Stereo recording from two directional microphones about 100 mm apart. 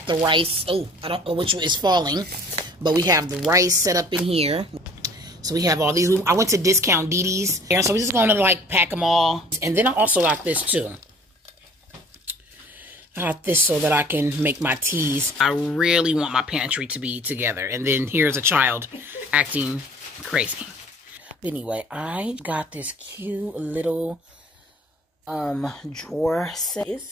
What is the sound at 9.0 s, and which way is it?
Speech, centre (ahead or behind).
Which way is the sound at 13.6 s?
20° right (ahead or behind).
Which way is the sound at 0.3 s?
65° right (ahead or behind).